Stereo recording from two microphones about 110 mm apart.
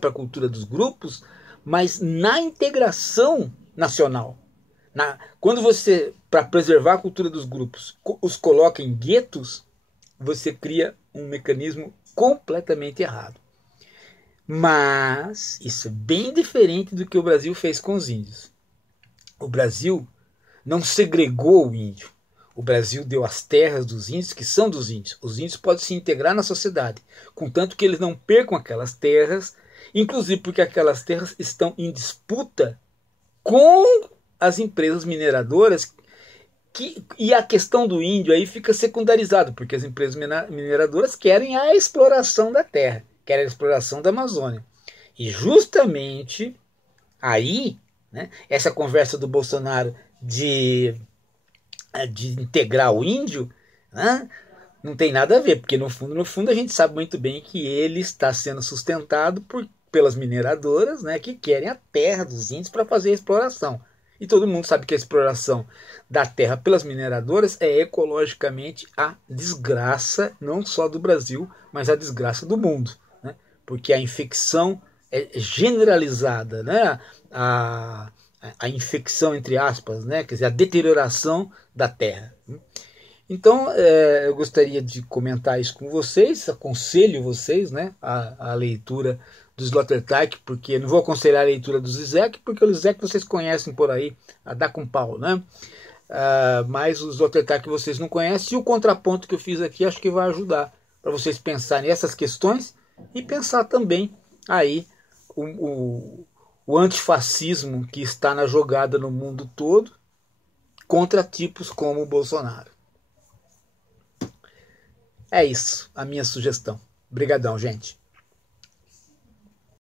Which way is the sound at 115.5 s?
5° left (ahead or behind).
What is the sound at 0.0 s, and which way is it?
A man's voice, 15° right (ahead or behind).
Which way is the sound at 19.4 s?
25° right (ahead or behind).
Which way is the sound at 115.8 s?
20° right (ahead or behind).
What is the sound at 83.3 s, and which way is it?
Speech, 25° right (ahead or behind).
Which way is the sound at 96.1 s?
20° right (ahead or behind).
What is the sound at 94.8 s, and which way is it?
Speech, 20° right (ahead or behind).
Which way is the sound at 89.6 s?
25° right (ahead or behind).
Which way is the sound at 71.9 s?
20° right (ahead or behind).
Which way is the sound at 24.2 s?
25° right (ahead or behind).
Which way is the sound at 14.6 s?
20° right (ahead or behind).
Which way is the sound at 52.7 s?
10° right (ahead or behind).